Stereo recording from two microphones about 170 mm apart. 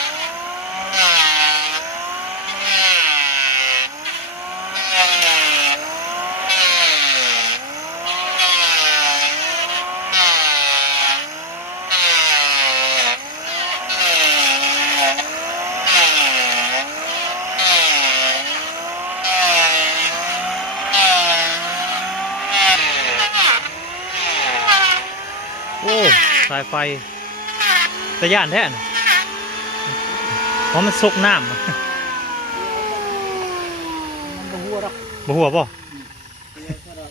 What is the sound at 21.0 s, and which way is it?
Vehicle, 10° right (ahead or behind).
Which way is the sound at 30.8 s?
5° left (ahead or behind).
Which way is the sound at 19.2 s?
10° right (ahead or behind).